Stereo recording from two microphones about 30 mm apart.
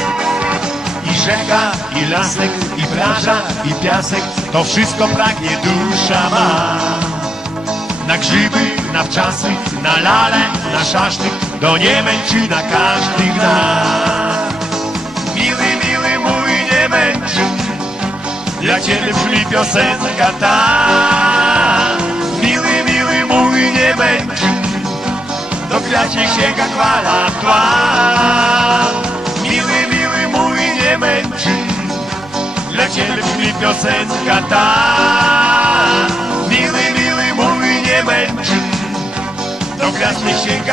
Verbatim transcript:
I rzeka, i lasek, i plaża, i piasek, to wszystko pragnie dusza ma. Na grzyby, na wczasy, na lale, na szaszłyk, do Niemęczy na każdy gna. Miły, miły mój Niemęczy, dla Ciebie brzmi piosenka ta. Miły, miły mój Niemęczy, do kwiacie sięga chwala tła. Miły, miły mój Niemęczy, dla Ciebie brzmi piosenka ta. Miły, miły mój Niemęczy, do kwiacie sięga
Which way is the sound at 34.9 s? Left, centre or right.
Centre.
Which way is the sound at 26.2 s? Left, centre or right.
Right.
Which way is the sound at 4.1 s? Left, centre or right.
Centre.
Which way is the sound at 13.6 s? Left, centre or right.
Centre.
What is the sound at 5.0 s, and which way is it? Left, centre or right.
Music, right.